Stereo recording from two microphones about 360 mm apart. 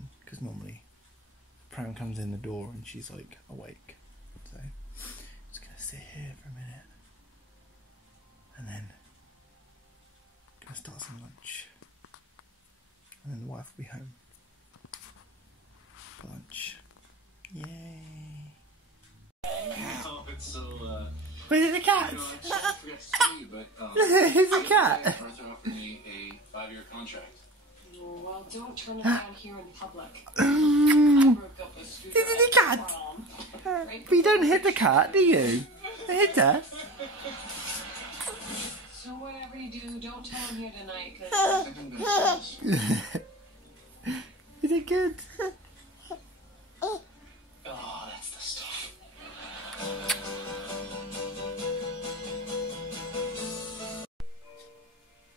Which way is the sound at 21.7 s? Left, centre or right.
Centre.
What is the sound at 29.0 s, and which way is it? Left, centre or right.
Speech, centre.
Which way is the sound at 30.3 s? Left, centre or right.
Centre.